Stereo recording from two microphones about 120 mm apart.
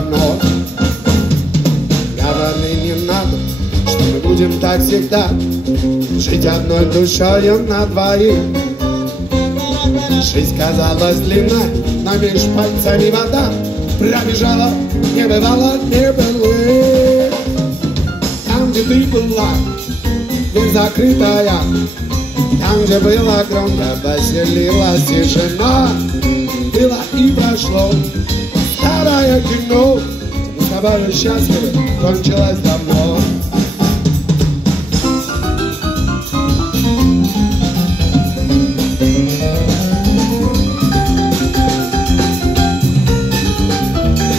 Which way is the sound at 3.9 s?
25° left (ahead or behind).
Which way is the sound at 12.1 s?
50° left (ahead or behind).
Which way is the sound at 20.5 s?
50° left (ahead or behind).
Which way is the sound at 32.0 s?
55° left (ahead or behind).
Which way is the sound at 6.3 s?
30° left (ahead or behind).